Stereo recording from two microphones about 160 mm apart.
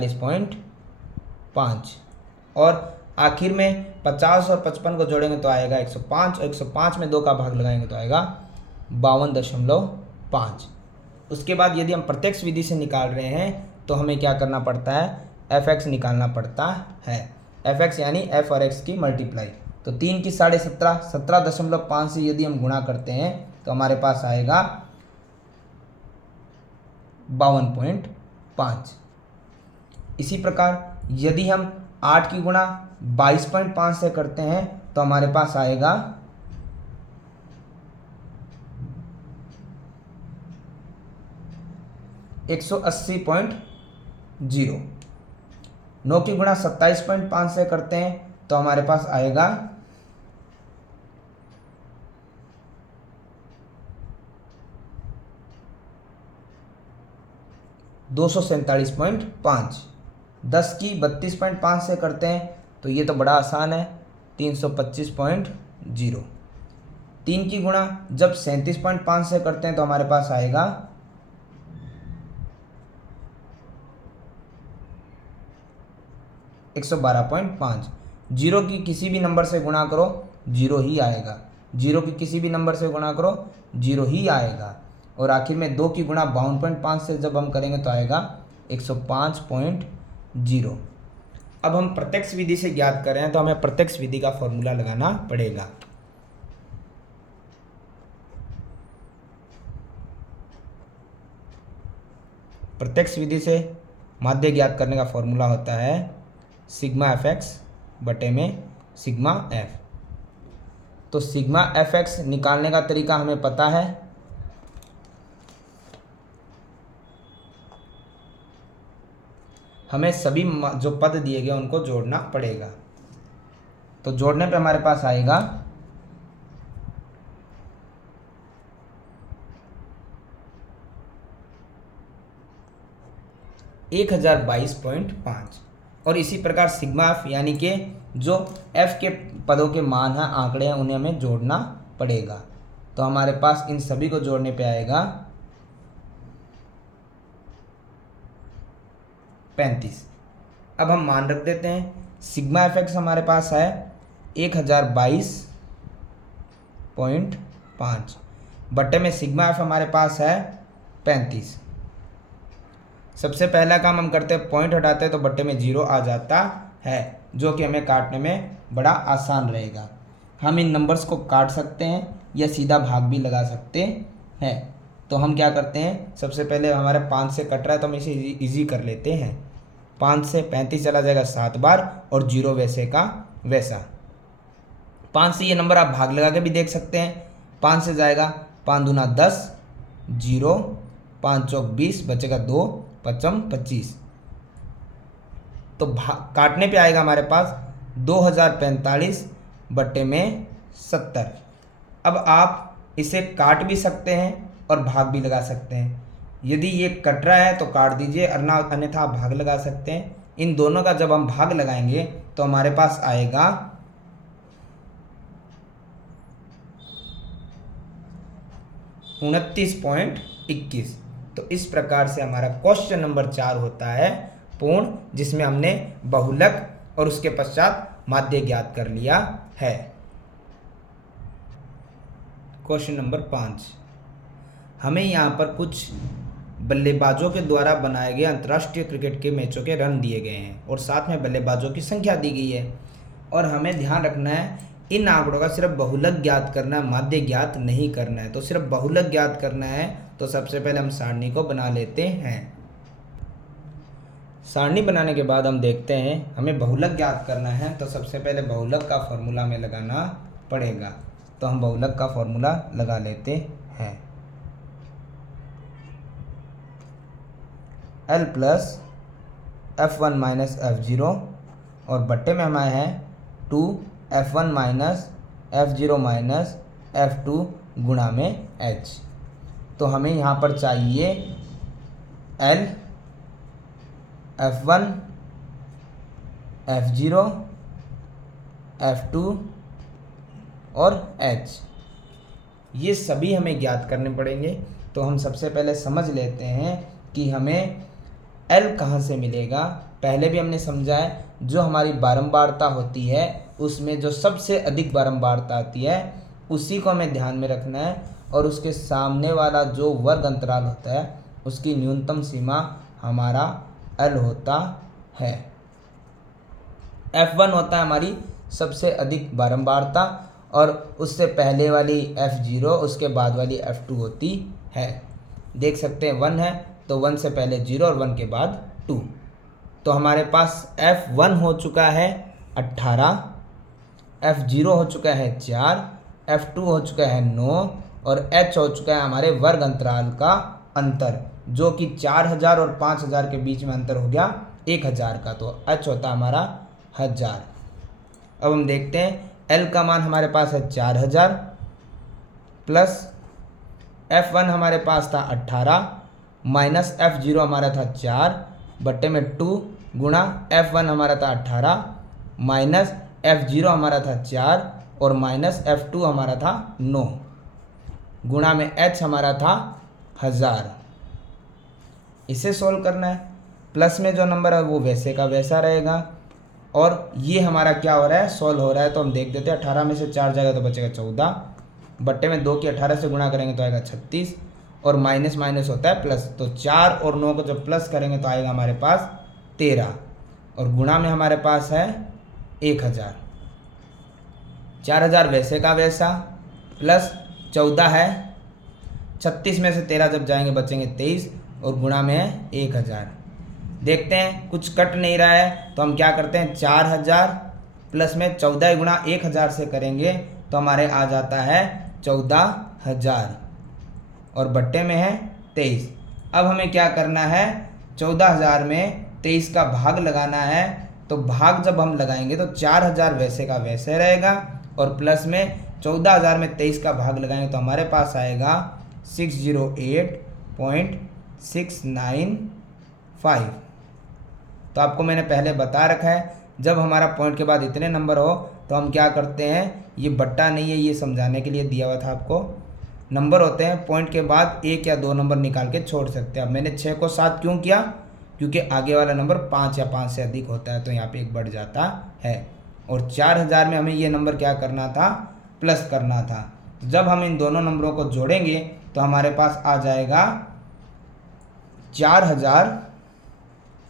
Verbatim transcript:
चालीस पॉइंट पाँच। और आखिर में पचास और पचपन को जोड़ेंगे तो आएगा एक सौ पाँच, और एक सौ पाँच में दो का भाग लगाएंगे तो आएगा बावन दशमलव पाँच। उसके बाद यदि हम प्रत्यक्ष विधि से निकाल रहे हैं तो हमें क्या करना पड़ता है, एफ एक्स निकालना पड़ता है। एफ एक्स यानी एफ और एक्स की मल्टीप्लाई। तो तीन की साढ़े सत्रह, सत्रह दशमलव पाँच से यदि हम गुणा करते हैं तो हमारे पास आएगा बावन पॉइंट पाँच। इसी प्रकार यदि हम आठ की गुणा बाईस पॉइंट पाँच से करते हैं तो हमारे पास आएगा एक सौ अस्सी पॉइंट जीरो। नौ की गुणा सत्ताईस पॉइंट पाँच से करते हैं तो हमारे पास आएगा दो सौ सैंतालीस पॉइंट पाँच। दस की बत्तीस पॉइंट पाँच से करते हैं तो ये तो बड़ा आसान है, तीन सौ पच्चीस पॉइंट जीरो। तीन की गुणा जब सैंतीस पॉइंट पाँच से करते हैं तो हमारे पास आएगा एक सौ बारह पॉइंट पाँच। जीरो की किसी भी नंबर से गुणा करो जीरो ही आएगा, जीरो की किसी भी नंबर से गुणा करो जीरो ही आएगा। और आखिर में दो की गुणा बावन पॉइंट पाँच से जब हम करेंगे तो आएगा एक सौ पाँच पॉइंट जीरो। अब हम प्रत्यक्ष विधि से ज्ञात कर रहे हैं तो हमें प्रत्यक्ष विधि का फॉर्मूला लगाना पड़ेगा। प्रत्यक्ष विधि से माध्य ज्ञात करने का फॉर्मूला होता है सिग्मा एफ एक्स बटे में सिग्मा एफ। तो सिग्मा एफ एक्स निकालने का तरीका हमें पता है, हमें सभी जो पद दिए गए उनको जोड़ना पड़ेगा। तो जोड़ने पे हमारे पास आएगा एक हजार बाईस पॉइंट पाँच। और इसी प्रकार सिग्मा एफ यानी कि जो एफ के पदों के मान हैं, आंकड़े हैं, उन्हें हमें जोड़ना पड़ेगा। तो हमारे पास इन सभी को जोड़ने पे आएगा पैंतीस। अब हम मान रख देते हैं, सिग्मा एफ एक्स हमारे पास है एक हजार बाईस पॉइंट पाँच बटे में सिग्मा एफ हमारे पास है पैंतीस। सबसे पहला काम हम करते हैं, पॉइंट हटाते हैं तो बट्टे में जीरो आ जाता है, जो कि हमें काटने में बड़ा आसान रहेगा। हम इन नंबर्स को काट सकते हैं या सीधा भाग भी लगा सकते हैं। तो हम क्या करते हैं, सबसे पहले हमारे पाँच से कट रहा है तो हम इसे इजी कर लेते हैं। पाँच से पैंतीस चला जाएगा सात बार और जीरो वैसे का वैसा। पाँच से ये नंबर आप भाग लगा के भी देख सकते हैं। पाँच से जाएगा पाँच दूना दस, जीरो, पाँच चौक बीस, बचेगा दो, पचम पच्चीस। तो काटने पे आएगा हमारे पास दो हज़ार पैंतालीस बट्टे में सत्तर। अब आप इसे काट भी सकते हैं और भाग भी लगा सकते हैं। यदि ये कट रहा है तो काट दीजिए, अरना अन्यथा आप भाग लगा सकते हैं। इन दोनों का जब हम भाग लगाएंगे तो हमारे पास आएगा उनतीस पॉइंट इक्कीस। तो इस प्रकार से हमारा क्वेश्चन नंबर चार होता है पूर्ण, जिसमें हमने बहुलक और उसके पश्चात माध्य ज्ञात कर लिया है। क्वेश्चन नंबर पाँच। हमें यहाँ पर कुछ बल्लेबाजों के द्वारा बनाए गए अंतर्राष्ट्रीय क्रिकेट के मैचों के रन दिए गए हैं और साथ में बल्लेबाजों की संख्या दी गई है। और हमें ध्यान रखना है इन आंकड़ों का सिर्फ बहुलक ज्ञात करना है, माध्य ज्ञात नहीं करना है। तो सिर्फ बहुलक ज्ञात करना है तो सबसे पहले हम सारणी को बना लेते हैं। सारणी बनाने के बाद हम देखते हैं हमें बहुलक ज्ञात करना है तो सबसे पहले बहुलक का फॉर्मूला में लगाना पड़ेगा। तो हम बहुलक का फॉर्मूला लगा लेते हैं। L plus F one minus F zero और बट्टे में हमारे हैं to F one minus F zero minus F two गुणा में एच। तो हमें यहाँ पर चाहिए L F one F zero F two और एच, ये सभी हमें ज्ञात करने पड़ेंगे। तो हम सबसे पहले समझ लेते हैं कि हमें एल कहाँ से मिलेगा। पहले भी हमने समझा है जो हमारी बारंबारता होती है उसमें जो सबसे अधिक बारंबारता आती है उसी को हमें ध्यान में रखना है और उसके सामने वाला जो वर्ग अंतराल होता है उसकी न्यूनतम सीमा हमारा एल होता है। एफ वन होता है हमारी सबसे अधिक बारंबारता और उससे पहले वाली एफ ज़ीरो उसके बाद वाली एफ टू होती है। देख सकते हैं वन है तो वन से पहले जीरो और वन के बाद टू। तो हमारे पास एफ वन हो चुका है अट्ठारह, एफ ज़ीरो हो चुका है चार, एफ टू हो चुका है नौ और एच हो चुका है हमारे वर्ग अंतराल का अंतर जो कि चार हज़ार और पाँच हज़ार के बीच में अंतर हो गया एक हज़ार का। तो एच होता है हमारा हज़ार। अब हम देखते हैं एल का मान हमारे पास है चार हज़ार प्लस एफ वन हमारे पास था अट्ठारह माइनस एफ ज़ीरो हमारा था चार बट्टे में टू गुणा एफ वन हमारा था अट्ठारह माइनस एफ ज़ीरो हमारा था चार और माइनस एफ टू हमारा था नौ गुणा में एच हमारा था हज़ार। इसे सोल्व करना है। प्लस में जो नंबर है वो वैसे का वैसा रहेगा और ये हमारा क्या हो रहा है सोल्व हो रहा है। तो हम देख देते हैं अठारह में से चार जाएगा तो बचेगा चौदह, बट्टे में दो की अठारह से गुणा करेंगे तो आएगा छत्तीस और माइनस माइनस होता है प्लस। तो चार और नौ को जब प्लस करेंगे तो आएगा हमारे पास तेरह और गुणा में हमारे पास है एक हज़ार। चार हज़ार वैसे का वैसा प्लस चौदह है, छत्तीस में से तेरह जब जाएंगे बचेंगे तेईस और गुणा में है एक हज़ार। देखते हैं कुछ कट नहीं रहा है तो हम क्या करते हैं चार हज़ार प्लस में चौदह गुणा एक हज़ार से करेंगे तो हमारे आ जाता है चौदह हज़ार और बट्टे में है तेईस। अब हमें क्या करना है चौदह हज़ार में तेईस का भाग लगाना है। तो भाग जब हम लगाएंगे तो चार हज़ार वैसे का वैसे रहेगा और प्लस में चौदह हज़ार में तेईस का भाग लगाएंगे तो हमारे पास आएगा six zero eight point six nine five. तो आपको मैंने पहले बता रखा है जब हमारा पॉइंट के बाद इतने नंबर हो तो हम क्या करते हैं, ये बट्टा नहीं है ये समझाने के लिए दिया हुआ था आपको। नंबर होते हैं पॉइंट के बाद एक या दो नंबर निकाल के छोड़ सकते हैं। अब मैंने छः को सात क्यों किया, क्योंकि आगे वाला नंबर पाँच या पाँच से अधिक होता है तो यहाँ पे एक बढ़ जाता है। और चार हज़ार में हमें ये नंबर क्या करना था, प्लस करना था। जब हम इन दोनों नंबरों को जोड़ेंगे तो हमारे पास आ जाएगा चार हज़ार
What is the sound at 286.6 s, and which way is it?
Speech, 25° right (ahead or behind).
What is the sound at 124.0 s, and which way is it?
A man's voice, 20° right (ahead or behind).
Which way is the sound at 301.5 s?
25° right (ahead or behind).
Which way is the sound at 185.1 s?
40° right (ahead or behind).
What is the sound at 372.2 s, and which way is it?
Speech, 40° right (ahead or behind).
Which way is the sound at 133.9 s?
45° right (ahead or behind).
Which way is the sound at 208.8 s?
45° right (ahead or behind).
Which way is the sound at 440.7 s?
50° right (ahead or behind).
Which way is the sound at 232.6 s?
55° right (ahead or behind).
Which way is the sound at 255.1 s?
45° right (ahead or behind).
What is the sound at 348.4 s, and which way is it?
A man's voice, 40° right (ahead or behind).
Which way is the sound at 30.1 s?
30° right (ahead or behind).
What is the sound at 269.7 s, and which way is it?
A man's voice, 20° right (ahead or behind).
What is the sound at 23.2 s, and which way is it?
Speech, 25° right (ahead or behind).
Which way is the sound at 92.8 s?
55° right (ahead or behind).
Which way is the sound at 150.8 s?
65° right (ahead or behind).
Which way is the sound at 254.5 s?
45° right (ahead or behind).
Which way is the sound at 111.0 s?
25° right (ahead or behind).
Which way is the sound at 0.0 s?
40° right (ahead or behind).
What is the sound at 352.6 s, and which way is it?
A man's voice, 35° right (ahead or behind).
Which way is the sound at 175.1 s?
40° right (ahead or behind).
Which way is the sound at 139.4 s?
30° right (ahead or behind).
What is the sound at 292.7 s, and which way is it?
Speech, 45° right (ahead or behind).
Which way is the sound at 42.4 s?
25° right (ahead or behind).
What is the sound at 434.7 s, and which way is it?
Speech, 45° right (ahead or behind).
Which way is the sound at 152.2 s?
40° right (ahead or behind).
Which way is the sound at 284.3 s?
25° right (ahead or behind).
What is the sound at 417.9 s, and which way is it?
Speech, 40° right (ahead or behind).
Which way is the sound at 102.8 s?
40° right (ahead or behind).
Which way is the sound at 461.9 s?
40° right (ahead or behind).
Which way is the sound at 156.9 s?
35° right (ahead or behind).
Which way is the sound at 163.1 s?
45° right (ahead or behind).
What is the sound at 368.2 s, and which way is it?
A man's voice, 40° right (ahead or behind).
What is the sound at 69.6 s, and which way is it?
A man's voice, 30° right (ahead or behind).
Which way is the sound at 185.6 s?
45° right (ahead or behind).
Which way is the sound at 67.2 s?
30° right (ahead or behind).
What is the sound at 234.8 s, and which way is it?
Speech, 60° right (ahead or behind).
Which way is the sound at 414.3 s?
45° right (ahead or behind).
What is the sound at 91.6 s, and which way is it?
Speech, 45° right (ahead or behind).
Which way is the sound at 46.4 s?
25° right (ahead or behind).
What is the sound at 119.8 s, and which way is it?
A man's voice, 35° right (ahead or behind).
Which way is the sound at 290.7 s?
25° right (ahead or behind).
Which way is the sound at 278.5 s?
30° right (ahead or behind).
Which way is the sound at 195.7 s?
45° right (ahead or behind).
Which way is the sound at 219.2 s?
50° right (ahead or behind).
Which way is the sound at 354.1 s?
40° right (ahead or behind).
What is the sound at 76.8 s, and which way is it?
A man's voice, 25° right (ahead or behind).